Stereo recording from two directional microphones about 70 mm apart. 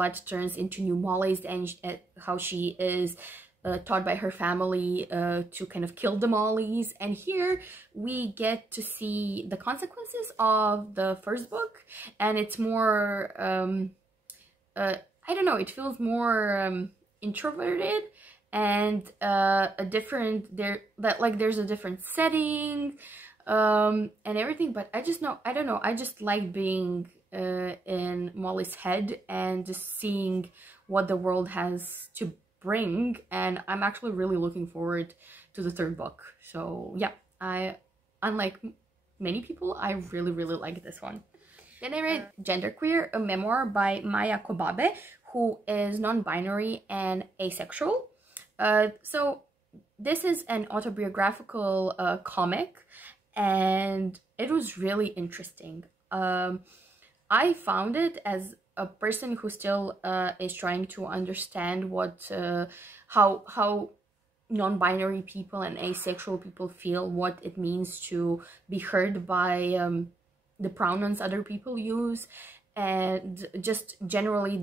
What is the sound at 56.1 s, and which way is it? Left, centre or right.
A woman's voice, right.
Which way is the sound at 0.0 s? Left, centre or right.
Right.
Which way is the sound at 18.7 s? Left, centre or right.
Right.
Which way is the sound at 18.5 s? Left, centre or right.
Right.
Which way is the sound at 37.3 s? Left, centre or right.
Right.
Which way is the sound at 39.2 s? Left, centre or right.
Right.